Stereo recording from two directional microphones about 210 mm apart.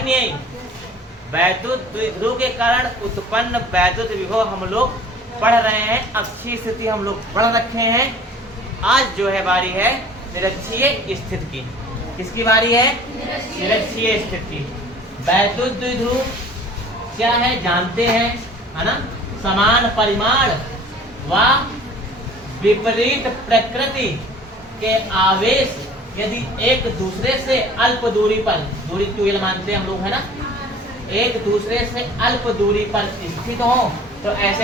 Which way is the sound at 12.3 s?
15° left (ahead or behind).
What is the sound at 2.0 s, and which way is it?
A woman's voice, 5° right (ahead or behind).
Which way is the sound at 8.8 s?
5° right (ahead or behind).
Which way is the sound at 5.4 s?
10° right (ahead or behind).